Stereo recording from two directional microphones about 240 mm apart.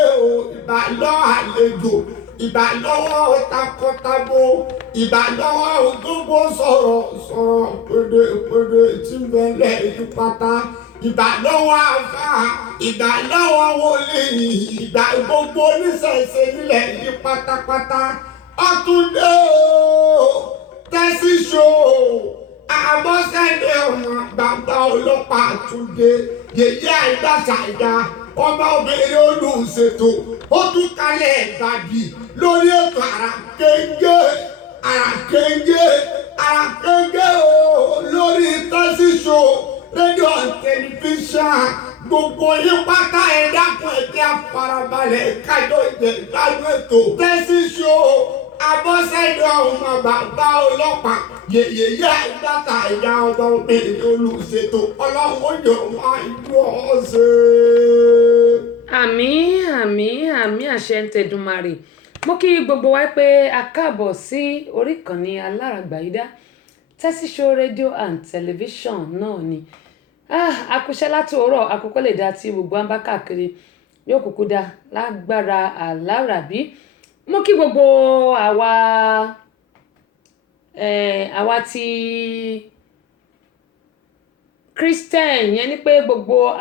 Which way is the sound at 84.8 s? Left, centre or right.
Left.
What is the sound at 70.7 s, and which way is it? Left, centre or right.
Speech, left.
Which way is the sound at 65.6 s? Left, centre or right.
Left.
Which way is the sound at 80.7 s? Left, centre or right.
Left.